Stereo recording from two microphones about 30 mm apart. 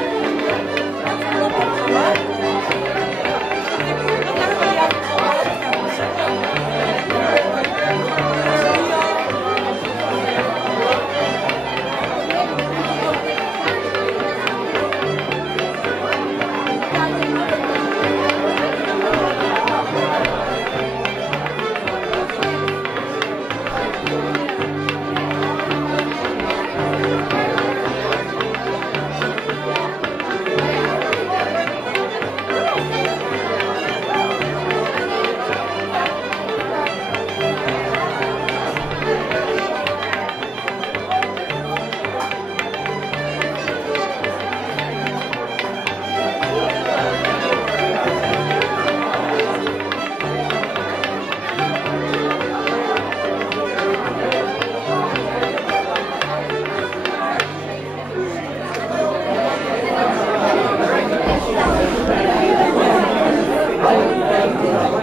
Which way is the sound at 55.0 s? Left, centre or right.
Right.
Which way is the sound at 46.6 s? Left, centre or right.
Right.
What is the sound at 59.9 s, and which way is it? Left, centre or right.
Chatter, right.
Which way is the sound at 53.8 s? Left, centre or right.
Right.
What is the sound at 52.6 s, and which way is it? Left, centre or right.
Music, right.